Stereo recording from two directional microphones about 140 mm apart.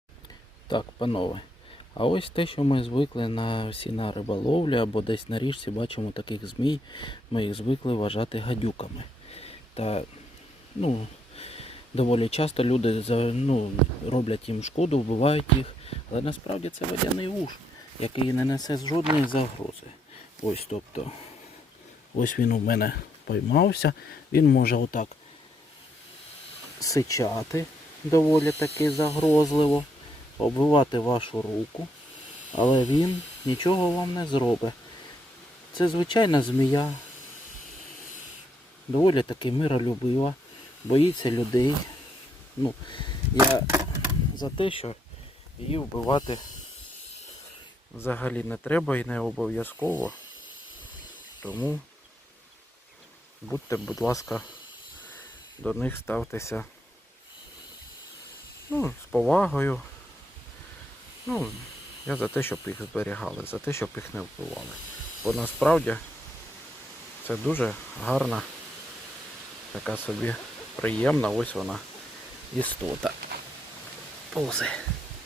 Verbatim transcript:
Так, панове, а ось те, що ми звикли на всі на риболовлі або десь на річці бачимо таких змій, ми їх звикли вважати гадюками. Та, ну, доволі часто люди ну, роблять їм шкоду, вбивають їх, але насправді це водяний вуж, який не несе жодної загрози. Ось, тобто, ось він у мене поймався, він може отак сичати доволі таки загрозливо, обвивати вашу руку, але він нічого вам не зробить. Це звичайна змія, доволі таки миролюбива, боїться людей. Ну, я за те, що її вбивати взагалі не треба і не обов'язково. Тому будьте, будь ласка, до них ставтеся ну, з повагою. Ну, я за те, щоб їх зберігали, за те, щоб їх не вбивали. Бо насправді це дуже гарна, така собі приємна, ось вона істота. Повзе.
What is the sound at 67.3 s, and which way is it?
Speech, 10° left (ahead or behind).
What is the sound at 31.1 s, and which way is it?
Speech, 40° left (ahead or behind).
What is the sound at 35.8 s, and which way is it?
Speech, 35° left (ahead or behind).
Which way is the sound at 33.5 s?
35° left (ahead or behind).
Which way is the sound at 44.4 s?
35° left (ahead or behind).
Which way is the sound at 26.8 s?
25° left (ahead or behind).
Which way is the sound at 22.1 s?
70° left (ahead or behind).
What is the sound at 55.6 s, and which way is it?
Speech, 15° left (ahead or behind).